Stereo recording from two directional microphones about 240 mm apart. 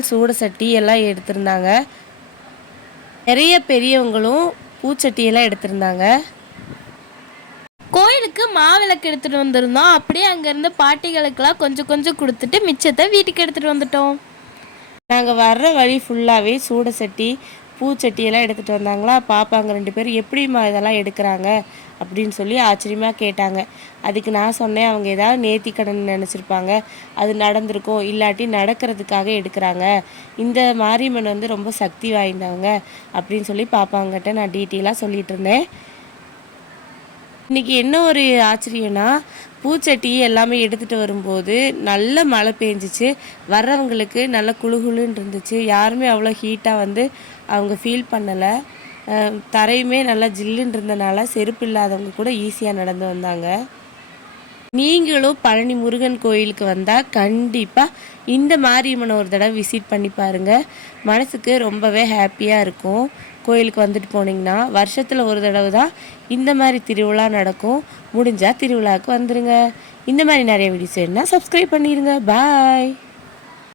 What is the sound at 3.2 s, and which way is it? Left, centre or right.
A woman's voice, left.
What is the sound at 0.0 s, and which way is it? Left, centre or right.
A woman's voice, left.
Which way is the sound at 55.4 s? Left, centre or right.
Left.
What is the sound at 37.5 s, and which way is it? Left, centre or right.
A woman's voice, left.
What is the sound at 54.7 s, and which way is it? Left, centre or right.
A woman's voice, left.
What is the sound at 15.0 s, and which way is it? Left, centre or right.
Speech, left.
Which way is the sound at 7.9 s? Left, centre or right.
Left.